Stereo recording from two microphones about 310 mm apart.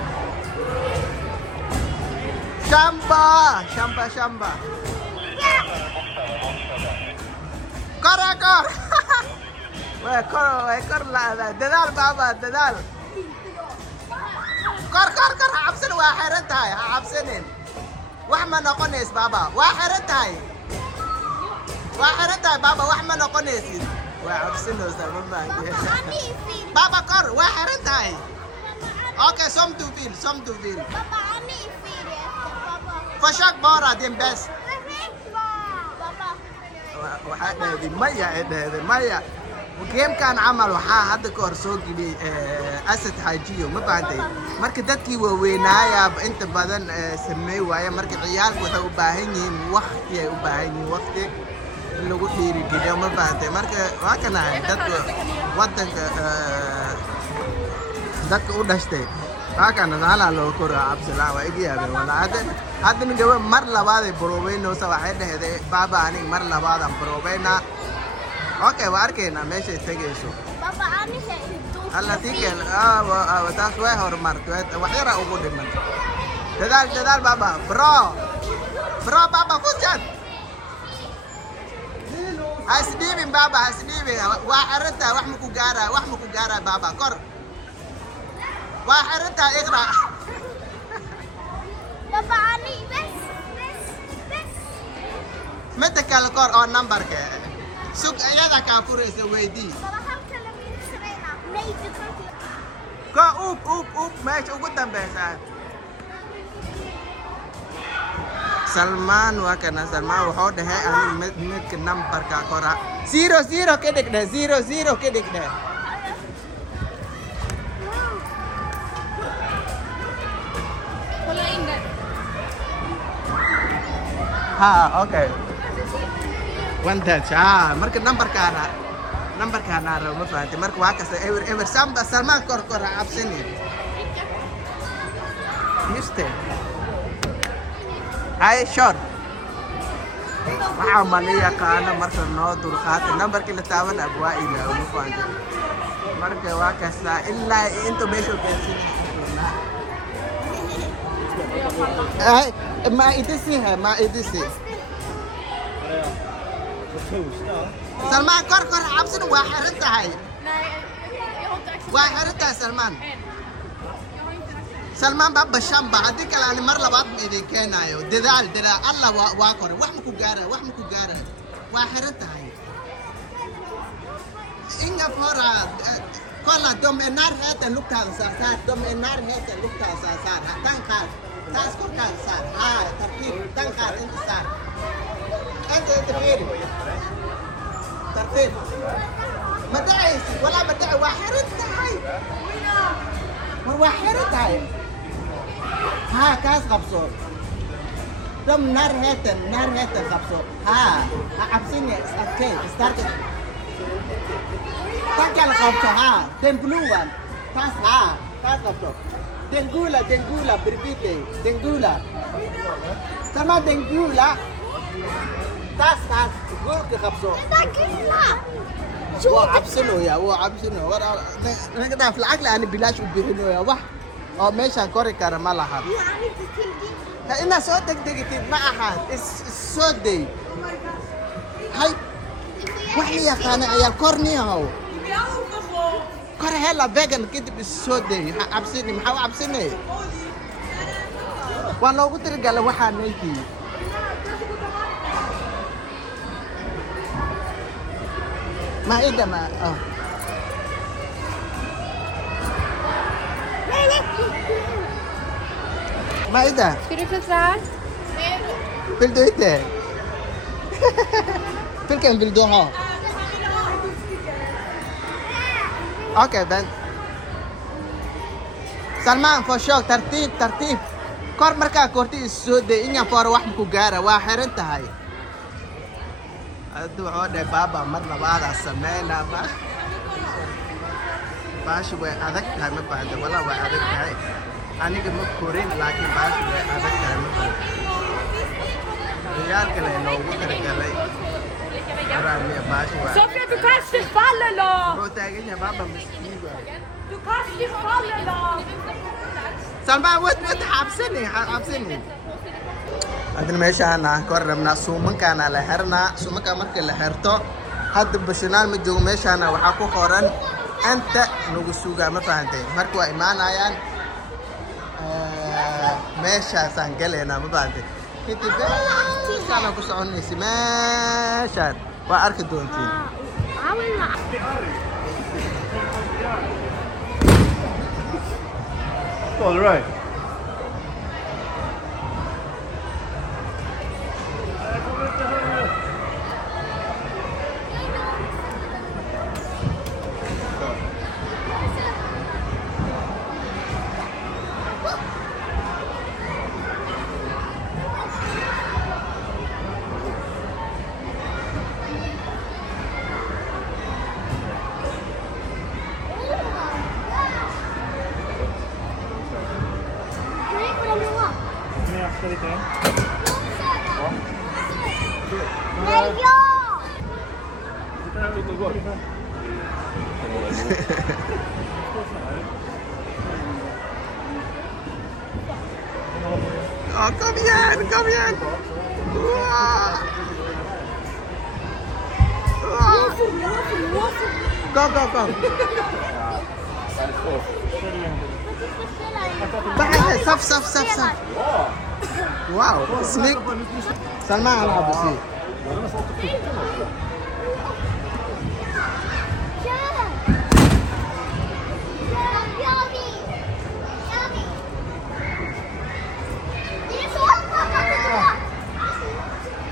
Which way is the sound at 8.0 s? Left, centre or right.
Centre.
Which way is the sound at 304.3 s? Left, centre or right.
Centre.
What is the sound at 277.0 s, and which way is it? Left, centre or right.
Speech, centre.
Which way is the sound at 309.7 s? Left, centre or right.
Centre.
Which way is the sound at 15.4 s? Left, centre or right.
Centre.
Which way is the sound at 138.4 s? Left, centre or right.
Centre.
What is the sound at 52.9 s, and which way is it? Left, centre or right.
Speech, centre.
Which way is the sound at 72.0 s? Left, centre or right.
Centre.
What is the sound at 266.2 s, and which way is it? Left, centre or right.
Speech, centre.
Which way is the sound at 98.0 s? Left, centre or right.
Centre.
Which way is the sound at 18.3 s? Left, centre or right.
Centre.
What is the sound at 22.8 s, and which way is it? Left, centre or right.
Music, centre.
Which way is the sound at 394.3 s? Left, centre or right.
Centre.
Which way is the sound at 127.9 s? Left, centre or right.
Centre.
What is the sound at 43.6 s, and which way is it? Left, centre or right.
Speech, centre.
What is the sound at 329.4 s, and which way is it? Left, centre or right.
Speech, centre.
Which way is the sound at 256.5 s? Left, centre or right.
Centre.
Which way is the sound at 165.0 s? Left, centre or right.
Centre.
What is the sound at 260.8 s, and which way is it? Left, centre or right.
Speech, centre.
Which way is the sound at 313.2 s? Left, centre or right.
Centre.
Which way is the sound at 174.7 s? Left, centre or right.
Centre.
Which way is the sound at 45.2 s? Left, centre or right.
Centre.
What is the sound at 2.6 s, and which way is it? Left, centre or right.
Speech, centre.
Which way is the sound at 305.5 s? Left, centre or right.
Centre.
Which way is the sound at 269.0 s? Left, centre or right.
Centre.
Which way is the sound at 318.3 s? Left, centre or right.
Centre.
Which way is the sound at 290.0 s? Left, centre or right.
Centre.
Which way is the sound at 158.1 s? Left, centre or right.
Centre.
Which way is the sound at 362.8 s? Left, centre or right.
Centre.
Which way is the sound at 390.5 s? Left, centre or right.
Centre.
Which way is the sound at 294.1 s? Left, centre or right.
Centre.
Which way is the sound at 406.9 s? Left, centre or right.
Centre.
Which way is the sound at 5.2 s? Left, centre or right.
Centre.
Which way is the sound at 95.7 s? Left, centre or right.
Centre.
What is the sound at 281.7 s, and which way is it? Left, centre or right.
Speech, centre.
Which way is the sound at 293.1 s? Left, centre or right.
Right.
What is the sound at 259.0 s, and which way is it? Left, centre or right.
Speech, centre.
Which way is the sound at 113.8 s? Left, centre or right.
Centre.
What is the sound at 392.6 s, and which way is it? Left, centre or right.
Speech, centre.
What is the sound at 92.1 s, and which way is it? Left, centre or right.
Children playing, centre.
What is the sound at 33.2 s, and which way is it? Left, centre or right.
Speech, centre.